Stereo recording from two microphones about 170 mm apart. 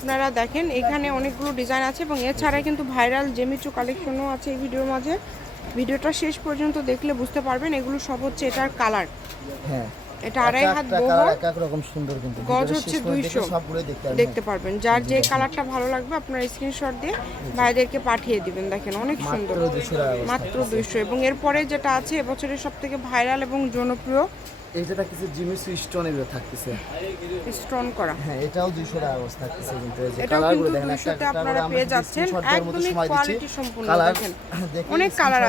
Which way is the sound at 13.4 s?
20° right (ahead or behind).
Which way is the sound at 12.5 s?
Centre (ahead or behind).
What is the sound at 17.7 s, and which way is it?
Speech, 5° left (ahead or behind).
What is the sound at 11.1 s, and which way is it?
Speech, 20° right (ahead or behind).